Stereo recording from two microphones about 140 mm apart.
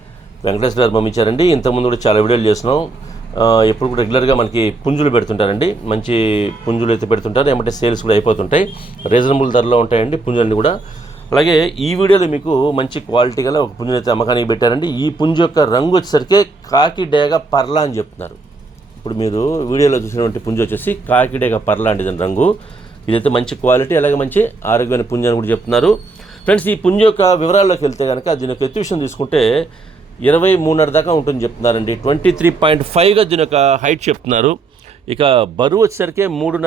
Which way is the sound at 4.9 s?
55° left (ahead or behind).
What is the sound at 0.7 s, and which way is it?
Speech, 35° left (ahead or behind).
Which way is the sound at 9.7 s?
55° left (ahead or behind).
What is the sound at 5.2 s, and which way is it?
Speech, 40° left (ahead or behind).